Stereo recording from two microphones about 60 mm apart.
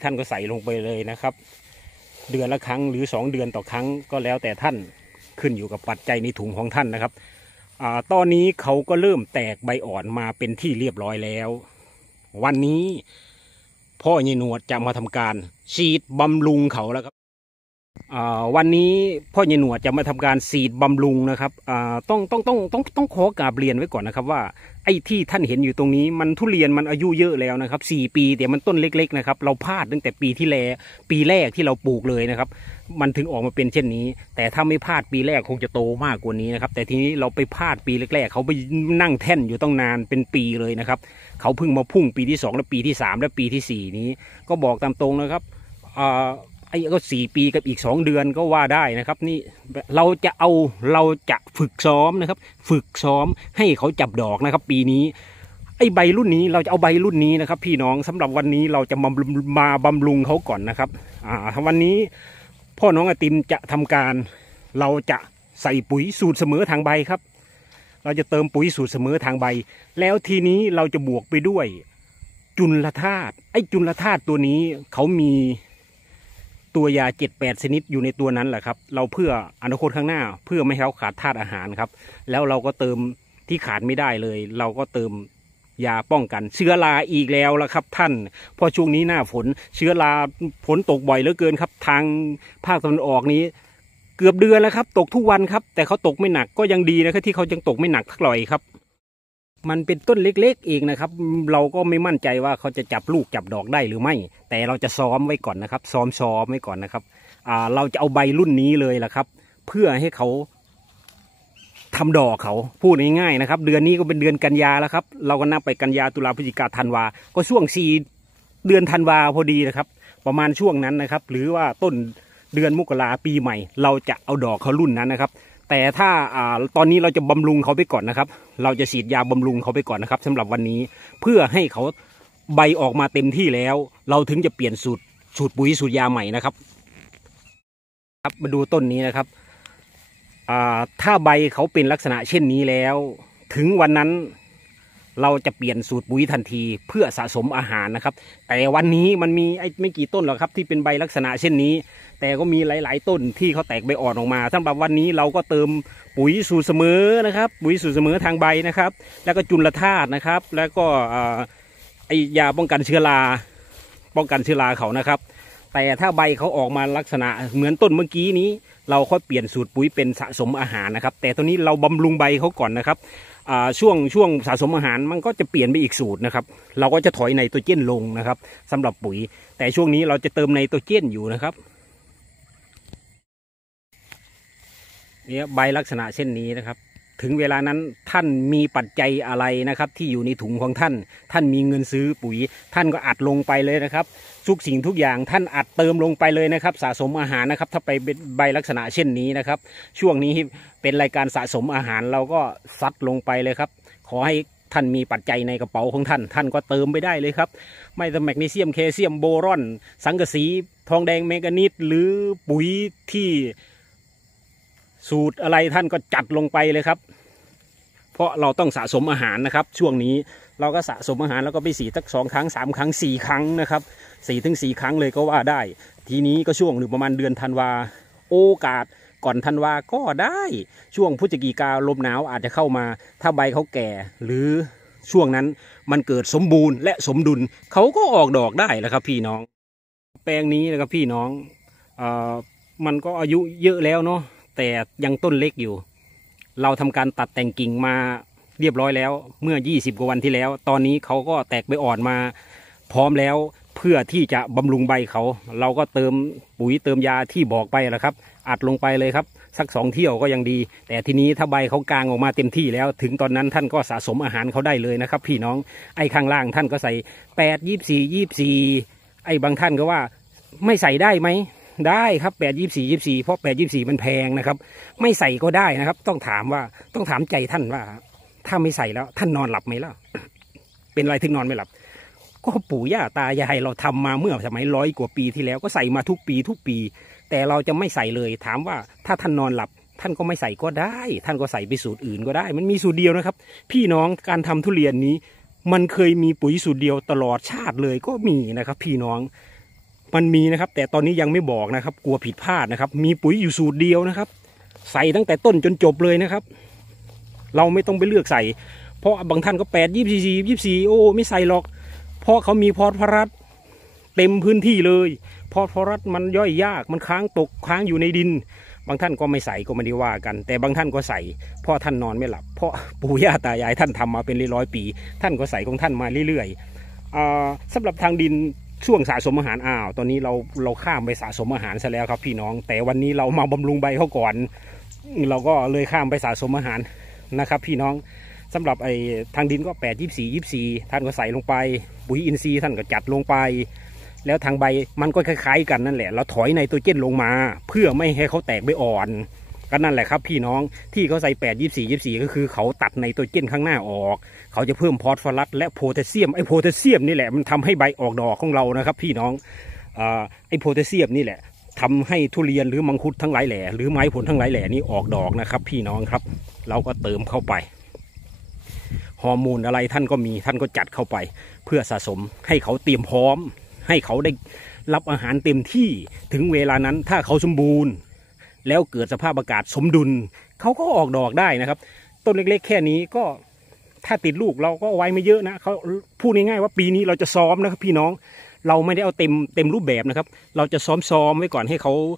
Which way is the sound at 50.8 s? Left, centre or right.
Centre.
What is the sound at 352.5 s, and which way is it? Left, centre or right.
Speech, right.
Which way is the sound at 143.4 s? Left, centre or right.
Right.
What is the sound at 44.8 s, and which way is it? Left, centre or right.
Speech, right.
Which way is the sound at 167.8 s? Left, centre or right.
Right.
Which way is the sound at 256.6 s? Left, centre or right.
Right.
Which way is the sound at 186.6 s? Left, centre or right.
Right.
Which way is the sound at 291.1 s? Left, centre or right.
Right.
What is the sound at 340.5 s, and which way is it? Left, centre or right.
Speech, right.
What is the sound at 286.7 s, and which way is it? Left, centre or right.
Speech, right.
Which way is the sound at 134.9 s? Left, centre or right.
Centre.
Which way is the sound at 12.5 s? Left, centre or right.
Centre.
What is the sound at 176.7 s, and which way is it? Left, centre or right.
Speech, right.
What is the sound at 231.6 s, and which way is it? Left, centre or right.
Speech, left.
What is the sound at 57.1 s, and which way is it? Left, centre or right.
Speech, right.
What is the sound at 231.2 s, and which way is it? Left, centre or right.
Speech, left.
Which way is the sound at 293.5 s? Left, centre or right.
Centre.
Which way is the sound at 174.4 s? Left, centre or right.
Right.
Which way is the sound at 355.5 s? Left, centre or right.
Right.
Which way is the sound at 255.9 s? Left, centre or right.
Right.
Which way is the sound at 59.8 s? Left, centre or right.
Right.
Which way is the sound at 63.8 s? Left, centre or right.
Centre.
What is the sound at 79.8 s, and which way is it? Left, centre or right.
Speech, right.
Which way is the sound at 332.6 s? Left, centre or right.
Right.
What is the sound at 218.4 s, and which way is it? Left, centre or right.
Speech, centre.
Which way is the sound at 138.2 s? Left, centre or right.
Centre.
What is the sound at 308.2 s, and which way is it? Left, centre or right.
Speech, right.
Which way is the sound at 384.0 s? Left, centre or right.
Centre.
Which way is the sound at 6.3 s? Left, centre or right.
Right.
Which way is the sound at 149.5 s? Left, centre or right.
Right.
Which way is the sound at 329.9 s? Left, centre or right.
Right.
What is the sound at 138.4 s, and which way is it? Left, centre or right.
Speech, right.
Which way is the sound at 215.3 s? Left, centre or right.
Right.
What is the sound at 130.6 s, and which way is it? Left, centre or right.
Speech, right.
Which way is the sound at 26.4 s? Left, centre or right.
Right.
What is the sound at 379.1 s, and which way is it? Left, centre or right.
Speech, centre.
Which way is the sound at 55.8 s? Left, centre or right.
Right.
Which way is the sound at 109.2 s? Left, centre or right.
Right.